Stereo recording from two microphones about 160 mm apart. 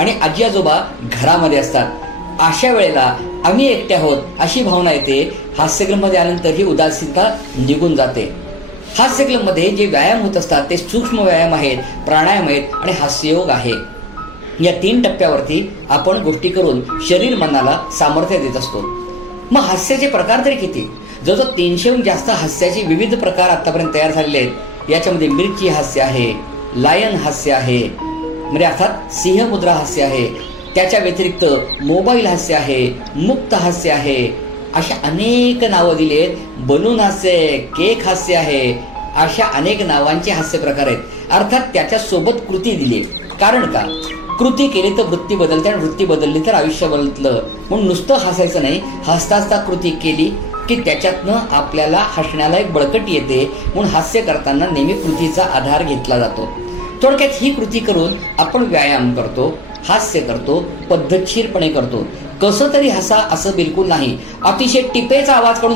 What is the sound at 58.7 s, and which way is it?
Speech, 45° left (ahead or behind).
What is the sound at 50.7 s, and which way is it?
Speech, 45° left (ahead or behind).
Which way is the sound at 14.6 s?
45° left (ahead or behind).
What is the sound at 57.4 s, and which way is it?
Speech, 45° left (ahead or behind).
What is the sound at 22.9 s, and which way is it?
Speech, 45° left (ahead or behind).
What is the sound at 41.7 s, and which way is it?
Speech, 45° left (ahead or behind).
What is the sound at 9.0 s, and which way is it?
Speech, 45° left (ahead or behind).